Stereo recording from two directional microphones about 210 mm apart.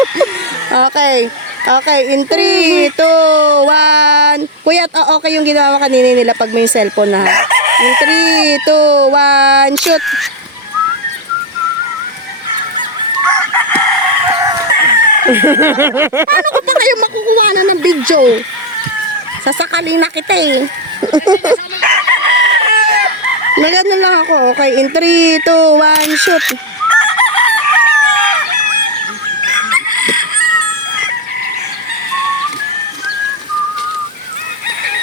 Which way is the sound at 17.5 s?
40° right (ahead or behind).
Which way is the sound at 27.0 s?
25° left (ahead or behind).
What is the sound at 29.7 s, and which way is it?
Chicken, 20° right (ahead or behind).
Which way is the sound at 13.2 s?
5° left (ahead or behind).